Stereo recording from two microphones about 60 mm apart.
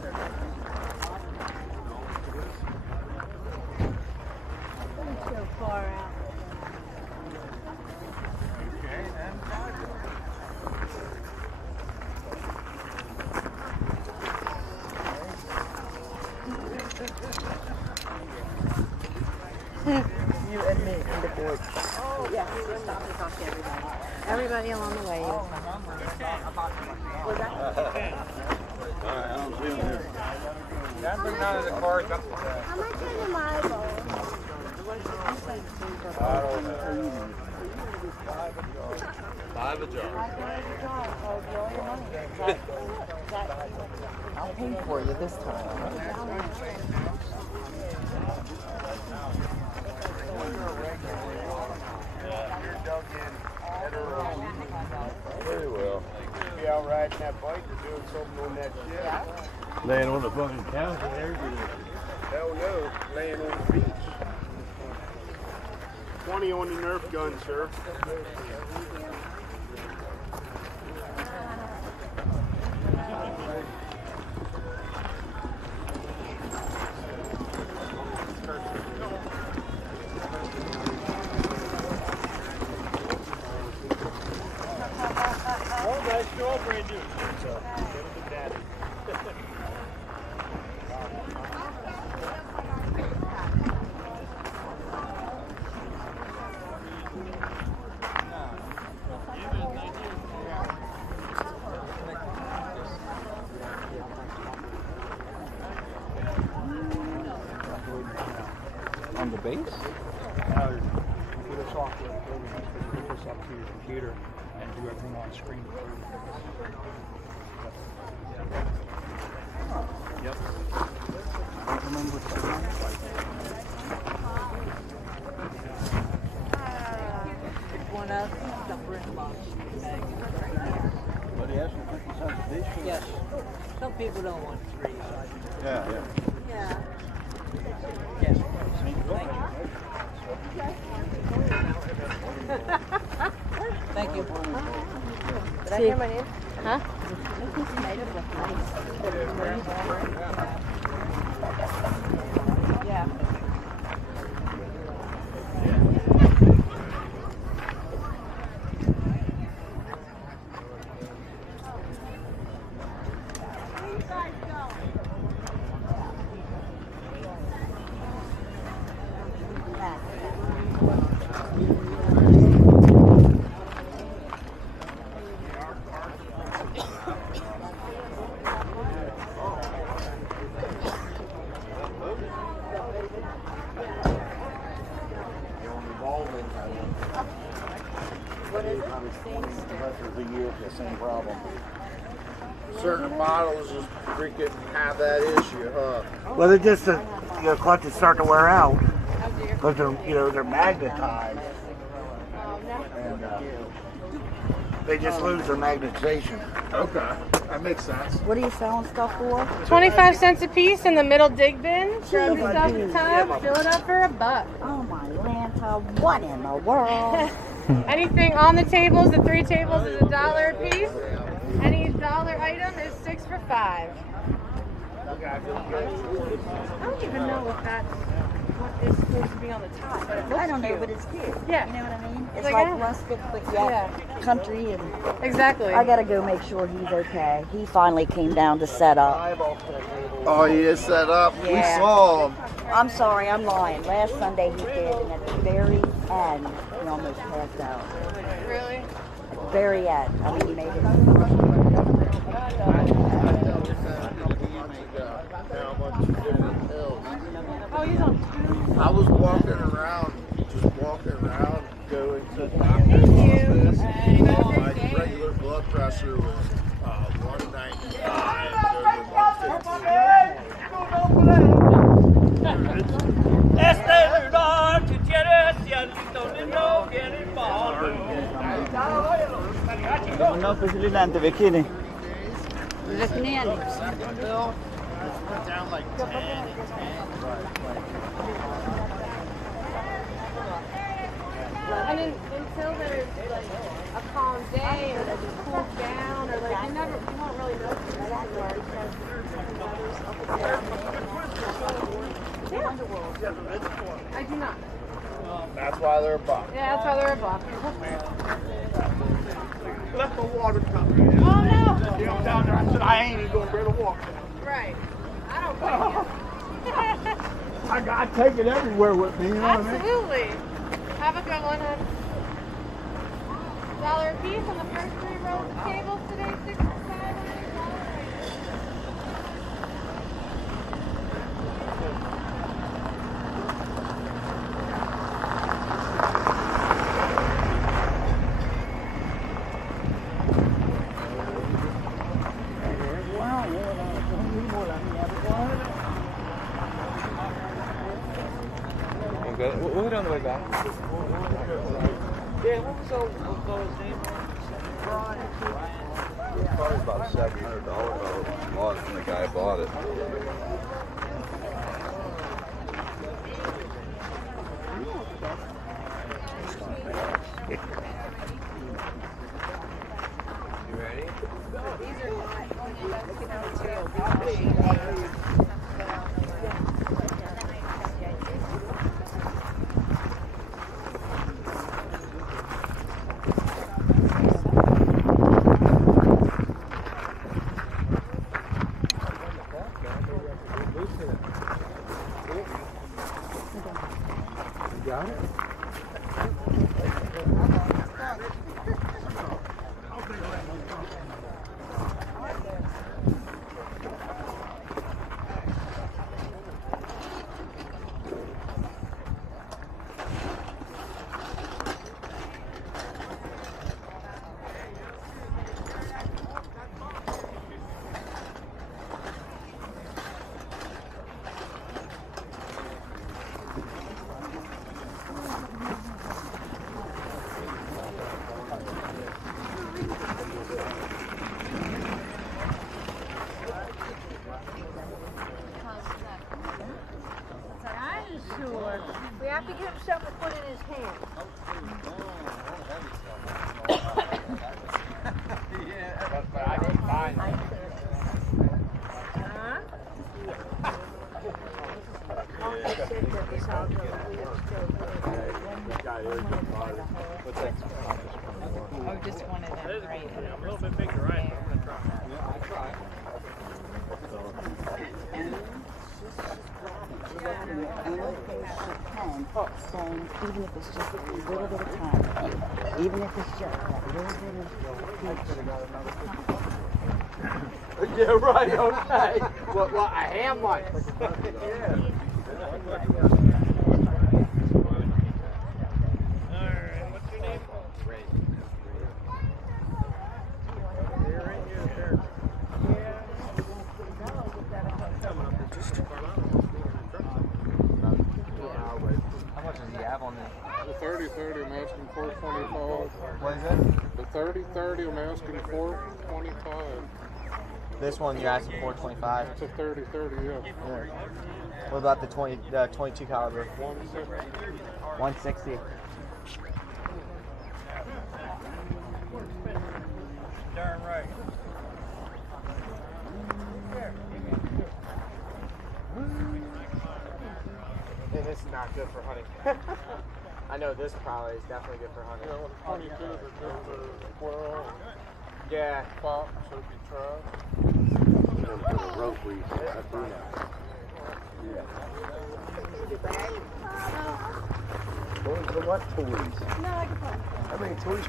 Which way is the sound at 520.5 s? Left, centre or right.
Centre.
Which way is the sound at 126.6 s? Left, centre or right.
Centre.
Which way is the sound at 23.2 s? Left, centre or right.
Centre.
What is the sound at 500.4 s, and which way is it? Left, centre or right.
Speech, centre.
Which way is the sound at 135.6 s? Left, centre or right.
Centre.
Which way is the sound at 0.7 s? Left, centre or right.
Right.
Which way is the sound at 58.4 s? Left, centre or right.
Centre.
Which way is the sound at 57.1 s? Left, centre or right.
Centre.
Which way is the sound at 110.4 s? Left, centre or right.
Centre.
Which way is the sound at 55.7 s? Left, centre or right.
Centre.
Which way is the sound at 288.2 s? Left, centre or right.
Centre.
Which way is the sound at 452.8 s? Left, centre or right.
Centre.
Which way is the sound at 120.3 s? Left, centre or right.
Right.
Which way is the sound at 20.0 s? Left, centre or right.
Centre.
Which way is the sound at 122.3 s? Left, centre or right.
Right.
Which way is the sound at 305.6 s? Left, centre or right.
Centre.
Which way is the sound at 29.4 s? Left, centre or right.
Centre.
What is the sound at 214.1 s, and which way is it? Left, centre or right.
Speech, left.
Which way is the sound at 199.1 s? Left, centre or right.
Centre.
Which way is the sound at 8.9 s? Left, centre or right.
Centre.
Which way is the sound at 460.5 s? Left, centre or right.
Centre.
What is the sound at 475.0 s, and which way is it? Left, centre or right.
Vehicle, centre.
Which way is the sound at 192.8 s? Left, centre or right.
Centre.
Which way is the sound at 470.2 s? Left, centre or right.
Right.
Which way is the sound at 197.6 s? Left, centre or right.
Right.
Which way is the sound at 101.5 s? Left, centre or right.
Centre.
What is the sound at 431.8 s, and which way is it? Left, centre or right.
Clip-clop, centre.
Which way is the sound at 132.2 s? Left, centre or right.
Centre.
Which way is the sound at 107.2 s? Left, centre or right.
Centre.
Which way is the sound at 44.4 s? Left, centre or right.
Centre.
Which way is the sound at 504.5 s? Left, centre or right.
Centre.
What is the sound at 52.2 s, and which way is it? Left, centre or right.
Run, centre.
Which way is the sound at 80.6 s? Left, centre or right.
Right.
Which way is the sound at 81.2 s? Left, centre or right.
Right.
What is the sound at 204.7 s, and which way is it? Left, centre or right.
Speech, centre.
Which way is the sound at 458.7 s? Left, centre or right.
Centre.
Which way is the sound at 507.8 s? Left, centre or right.
Centre.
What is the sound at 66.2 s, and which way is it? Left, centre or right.
Speech, centre.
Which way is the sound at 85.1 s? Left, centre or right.
Right.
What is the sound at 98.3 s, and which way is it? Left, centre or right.
Run, centre.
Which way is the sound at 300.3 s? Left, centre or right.
Centre.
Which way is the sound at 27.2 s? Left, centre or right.
Centre.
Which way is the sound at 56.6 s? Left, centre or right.
Centre.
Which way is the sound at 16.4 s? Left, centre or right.
Centre.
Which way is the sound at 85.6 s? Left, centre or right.
Right.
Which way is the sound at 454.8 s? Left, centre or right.
Centre.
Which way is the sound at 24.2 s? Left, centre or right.
Centre.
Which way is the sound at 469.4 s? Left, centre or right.
Centre.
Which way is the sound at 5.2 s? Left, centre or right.
Centre.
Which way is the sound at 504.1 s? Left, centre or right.
Centre.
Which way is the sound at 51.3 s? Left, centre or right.
Centre.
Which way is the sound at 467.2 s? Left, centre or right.
Centre.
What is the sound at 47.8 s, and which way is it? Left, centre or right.
Vehicle, centre.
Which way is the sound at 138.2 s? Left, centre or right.
Centre.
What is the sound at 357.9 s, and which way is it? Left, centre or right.
Speech, centre.